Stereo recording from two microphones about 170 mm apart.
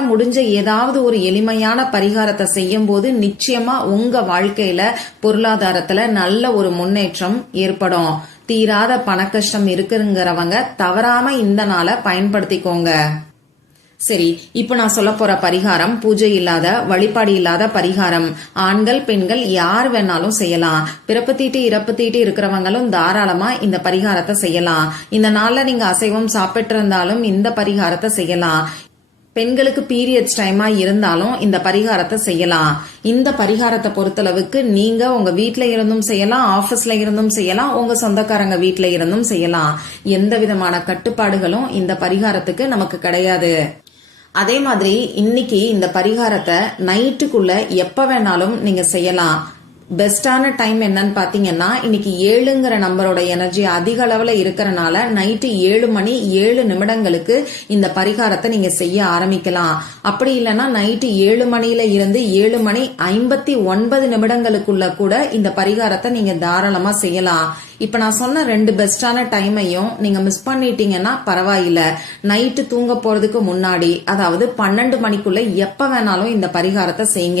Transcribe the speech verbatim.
முடிஞ்ச ஏதாவது ஒரு எளிமையான பரிகாரத்தை செய்யும் போது நிச்சயமா உங்க வாழ்க்கையில பொருளாதாரத்துல நல்ல ஒரு முன்னேற்றம் ஏற்படும். தீராத பண கஷ்டம் இருக்குங்கிறவங்க தவறாம இந்த நாளை பயன்படுத்திக்கோங்க. சரி, இப்ப நான் சொல்ல போற பரிகாரம் பூஜை இல்லாத, வழிபாடு இல்லாத பரிகாரம். ஆண்கள் பெண்கள் யார் வேணாலும் செய்யலாம். பிறப்பு தீட்டு இறப்பு தீட்டு இருக்கிறவங்களும் தாராளமா இந்த பரிகாரத்தை செய்யலாம். இந்த நாள்ல நீங்க அசைவம் சாப்பிட்டு இருந்தாலும் இந்த பரிகாரத்தை செய்யலாம். பெண்களுக்கு பீரியட்ஸ் டைமா இருந்தாலும் இந்த பரிகாரத்தை செய்யலாம். இந்த பரிகாரத்தை பொறுத்தளவுக்கு நீங்க உங்க வீட்ல இருந்தும் செய்யலாம், ஆபீஸ்ல இருந்தும் செய்யலாம், உங்க சொந்தக்காரங்க வீட்ல இருந்தும் செய்யலாம். எந்த விதமான கட்டுப்பாடுகளும் இந்த பரிகாரத்துக்கு நமக்கு கிடையாது. அதே மாதிரி இன்னைக்கு இந்த பரிகாரத்தை நைட்டுக்குள்ள எப்ப வேணாலும் நீங்க செய்யலாம். பெஸ்டான டைம் என்னன்னு பாத்தீங்கன்னா, இன்னைக்கு ஏழுங்கிற நம்பரோட எனர்ஜி அதிக அளவுல இருக்கறனால நைட்டு ஏழு மணி ஏழு நிமிடங்களுக்கு இந்த பரிகாரத்தை நீங்க செய்ய ஆரம்பிக்கலாம். அப்படி இல்லைன்னா நைட்டு ஏழு மணியில இருந்து ஏழு மணி ஐம்பத்தி ஒன்பது நிமிடங்களுக்குள்ள கூட இந்த பரிகாரத்தை நீங்க தாராளமா செய்யலாம். இப்ப நான் சொன்ன ரெண்டு பெஸ்டான டைமையும் நீங்க மிஸ் பண்ணிட்டீங்கன்னா பரவாயில்ல. நைட்டு தூங்க போறதுக்கு முன்னாடி, அதாவது பன்னெண்டு மணிக்குள்ள எப்ப வேணாலும் இந்த பரிகாரத்தை செய்யுங்க.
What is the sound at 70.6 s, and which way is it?
A woman's voice, 20° left (ahead or behind).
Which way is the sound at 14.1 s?
25° left (ahead or behind).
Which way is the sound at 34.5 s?
Centre (ahead or behind).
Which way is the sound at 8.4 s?
10° left (ahead or behind).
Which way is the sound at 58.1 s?
20° left (ahead or behind).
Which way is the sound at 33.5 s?
25° left (ahead or behind).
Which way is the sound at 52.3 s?
20° left (ahead or behind).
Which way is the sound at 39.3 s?
15° left (ahead or behind).